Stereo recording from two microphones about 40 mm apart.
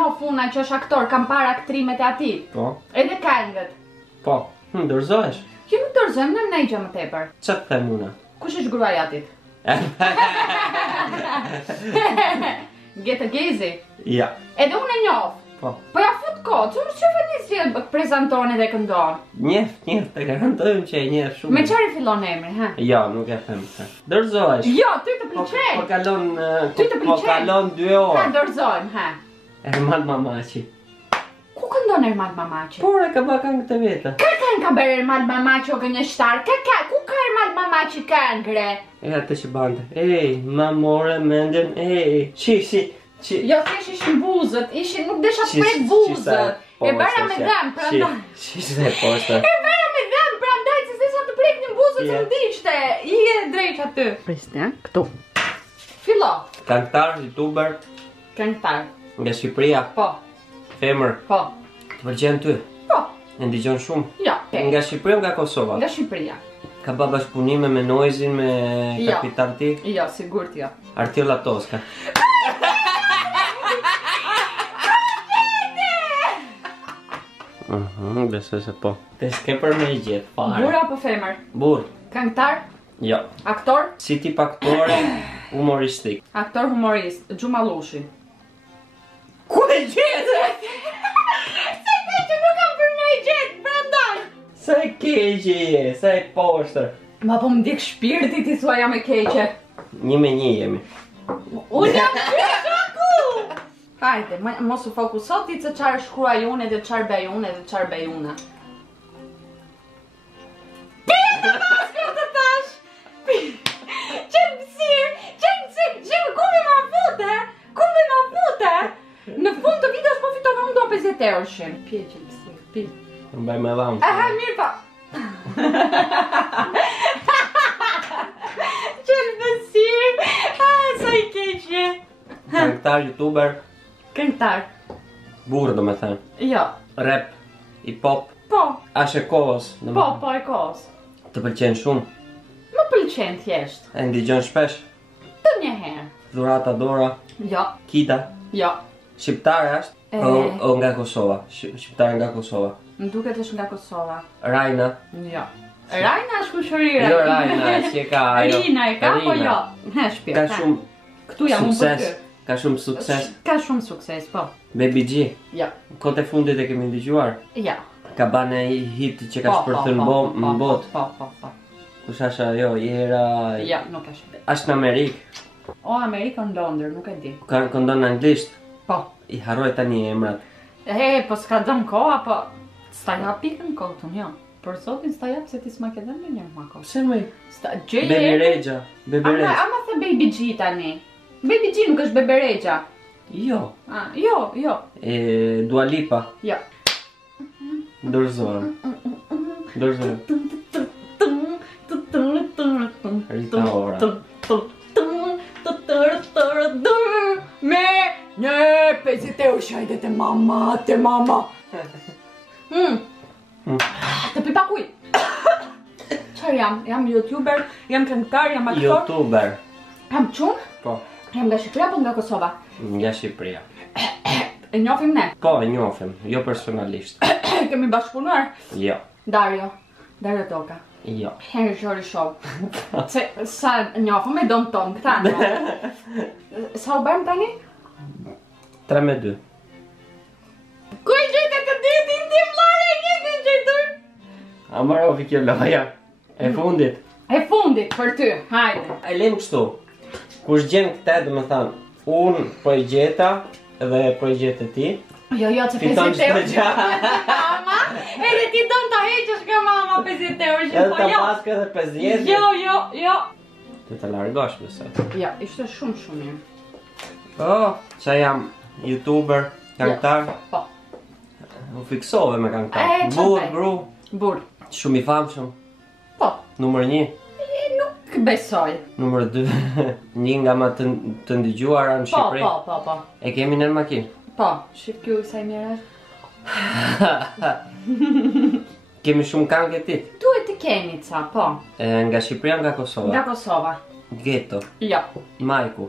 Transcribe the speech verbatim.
Funa që është aktor, kam parë aktrimet e ati. Po. Edhe këngët. Po. Hm, dorëzohesh. Që nuk dorëzojmë në ndonjë gjë më tepër. Çfarë them unë? Kush është gruaja atit? Geta Gezi? Ja. Edhe unë e njoh. Po. Po ja fut kohë, çu që vjen prezanton edhe këndon. Njeh, njeh, të garantojmë që e njeh shumë. Me çfarë fillon emri, ha? Jo, nuk e them këtë. Dorëzohesh. Jo, ty të pëlqen. Po kalon, po kalon dy orë. Ha, dorëzojmë, ha. Ermal Mamaçi. Ku këndon Ermal Mamaçi? Por e ka bërë këngë të vetë. Ka këngë ka bërë Ermal Mamaçi o gënjeshtar? Ka ka, ku ka Ermal Mamaçi këngë? E atë që bante. Ej, ma more mendjen, ej. Shi, shi, shi. Jo, thjesht ishin buzët, ishin nuk desha të pret buzët. E bëra me dhëm, prandaj. Shi, shi, poshta. E bëra me dhëm, prandaj se s'desha të preknin buzët se ndiqte. I e drejt aty. Prisni, këtu. Fillo. Këngëtar, youtuber. Këngëtar. Nga Shqipëria? Po. Femër? Po. Të pëlqen ty? Po. E ndigjon shumë? Jo. Nga Shqipëria o nga Kosova? Nga Shqipëria. Ka ba bashkëpunime me Noizin, me Kapitan Ti? Jo, sigurt jo. Artiola Toska. Mhm, besoj se po. Te s'ke për me i gjetë, fare. Burr apo femër? Burr. Këngëtar? Jo. Aktor? Si tip aktore humoristik. Aktor humorist, Xhuma Llushi. Ku e gjetë? Se te që nuk kam për me i gjetë, brandaj. Sa e keqe je, sa e poshtër. Ma po më dik shpirti ti thua jam e keqe. Një me një jemi. Unë jam shoku! Hajde, mos u fokusot ti që qarë shkruaj unë edhe qarë bej unë edhe qarë bej unë. Pijë të paskë të tash! Qënë pësirë, qënë pësirë, qënë ku me ma fute, ku me ma fute. Në fund të videos po fitove unë do pesëdhjetë euro shem. Pje që pësirë, pi. Në baj me dhamë. Aha, mirë pa. Qënë pësirë, sa i keqe. Këngëtar, youtuber. Këngëtar. Burë do me thënë. Jo. Rap, hip-hop. Po. Ashe kohës. Po, po e kohës. Të pëlqen shumë? Më pëlqen thjesht. E ndigjon shpesh? Të njëherë. Dhurata Dora? Jo. Kida? Jo. Shqiptare është? O nga Kosova? Shqiptare nga Kosova? Më duket është nga Kosova. Rajna? Jo. Rajna është kushërira. Jo Rajna, që ka ajo. Rina e ka, po jo. He, shpirë. Ka shumë këtu jam unë për ty. Ka shumë sukses? Ka shumë sukses, po. Baby G? Jo. Kote fundit e kemi ndigjuar? Jo. Ka bane hit që ka shpërthën në botë? Po, po, po. Kush asha jo, jera... Jo, nuk asha. Ashtë në Amerikë? O, Amerikë në Londër, nuk e di. Ka këndon në anglisht? Po. I harroj tani emrat. E, po s'ka dëmë koha, po... S'ta ja pikën kohë të një. Për zotin s'ta japë se ti s'ma ke dhe në një ma kohë. Se mëj? Baby Regja. Baby Regja. Ama the Baby G tani. Baby G nuk është Baby Regja. Jo. Jo, jo. E, Dua Lipa. Jo. Dorëzohem. Dorëzohem. Rita Ora. Me një pesëdhjetë euro shajde të mama, të mama. Të pi pakuj. Qar jam? Jam youtuber, jam këngëtar, jam aktor. Youtuber. Jam qunë? Po. Jam nga Shqipëria apo nga Kosova? Nga Shqipëria. E njofim ne? Po, e njofim, jo personalisht. Kemi bashkëpunuar? Jo. Dario. Dario Toka. Jo. Henry Shori Show. Sa njofim e dom ton këta në. Sa u bërëm tani? tre me dy. Ku i gjejtë të ditin ti vlare e një të gjejtur? Amarovi kjo loja. E fundit. E fundit për ty, hajde. E lem kështu. Kush gjen këte dhe me thanë, unë po i gjeta dhe po i gjete ti. Jo, jo, që pesëdhjetë euro. Mama, edhe ti do në të heqësh ka mama pesëdhjetë euro. Edhe të paske dhe pesëdhjetë. Jo, jo, jo. Të të largosh besoj. Jo, ishte shumë shumë mirë. Oh, që jam youtuber, këngëtar. Po. U fiksove me këngëtar. Burr, bru. Burr. Shumë i famshëm. Po. Numër një. Nuk besoj. Numër dy. Një nga ma të ndigjuara në Shqipëri. Po, po, po. E kemi në makinë? Po. Shqip kjo i saj mire. Kemi shumë këngë e ti? Duhet të kemi ca, po. Nga Shqipëria nga Kosova? Nga Kosova. Ghetto? Jo. Majku?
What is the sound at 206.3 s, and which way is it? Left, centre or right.
Child singing, centre.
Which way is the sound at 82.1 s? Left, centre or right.
Centre.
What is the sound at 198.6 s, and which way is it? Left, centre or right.
Music, centre.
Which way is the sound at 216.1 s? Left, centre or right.
Centre.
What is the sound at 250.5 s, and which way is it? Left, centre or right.
Speech, centre.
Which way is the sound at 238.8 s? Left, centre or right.
Centre.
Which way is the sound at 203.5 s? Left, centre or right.
Centre.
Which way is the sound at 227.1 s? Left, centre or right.
Centre.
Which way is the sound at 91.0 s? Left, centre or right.
Centre.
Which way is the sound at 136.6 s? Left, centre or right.
Centre.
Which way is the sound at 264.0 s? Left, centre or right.
Centre.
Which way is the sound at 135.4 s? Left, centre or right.
Centre.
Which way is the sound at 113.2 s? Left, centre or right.
Centre.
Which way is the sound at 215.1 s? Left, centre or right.
Centre.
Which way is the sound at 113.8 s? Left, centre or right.
Centre.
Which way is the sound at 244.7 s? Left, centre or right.
Centre.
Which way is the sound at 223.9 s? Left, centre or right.
Centre.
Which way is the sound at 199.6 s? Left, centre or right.
Centre.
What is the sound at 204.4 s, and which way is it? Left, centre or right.
Music, centre.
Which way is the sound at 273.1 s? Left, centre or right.
Centre.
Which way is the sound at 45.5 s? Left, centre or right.
Centre.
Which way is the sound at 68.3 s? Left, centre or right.
Centre.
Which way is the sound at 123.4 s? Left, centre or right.
Centre.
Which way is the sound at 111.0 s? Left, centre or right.
Centre.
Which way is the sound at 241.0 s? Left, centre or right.
Centre.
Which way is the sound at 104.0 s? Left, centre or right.
Centre.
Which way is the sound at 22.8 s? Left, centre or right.
Centre.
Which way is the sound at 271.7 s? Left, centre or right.
Centre.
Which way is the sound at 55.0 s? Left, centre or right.
Centre.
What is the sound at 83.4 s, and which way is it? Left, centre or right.
Speech, centre.